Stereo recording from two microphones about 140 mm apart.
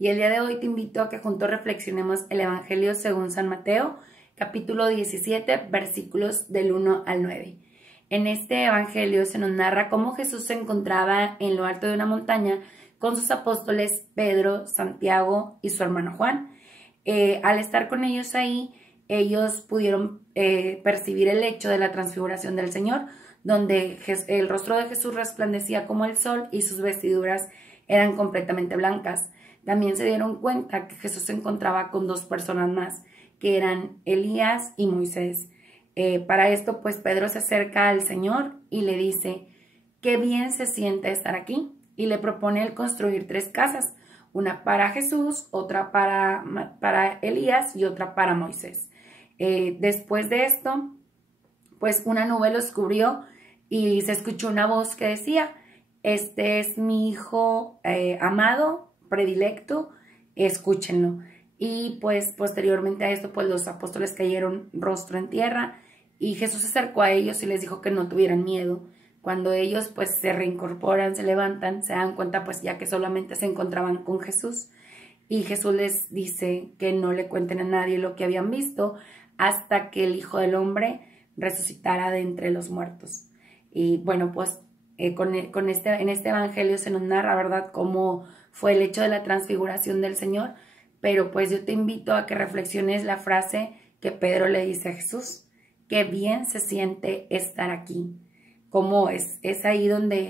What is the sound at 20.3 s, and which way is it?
Speech, 10° left (ahead or behind).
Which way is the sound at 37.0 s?
5° left (ahead or behind).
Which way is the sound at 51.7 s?
Centre (ahead or behind).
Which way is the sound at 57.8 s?
5° left (ahead or behind).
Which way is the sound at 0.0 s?
5° left (ahead or behind).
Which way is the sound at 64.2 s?
Centre (ahead or behind).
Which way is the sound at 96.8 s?
10° left (ahead or behind).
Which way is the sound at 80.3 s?
10° left (ahead or behind).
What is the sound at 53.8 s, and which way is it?
A woman's voice, 5° left (ahead or behind).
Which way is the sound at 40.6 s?
5° left (ahead or behind).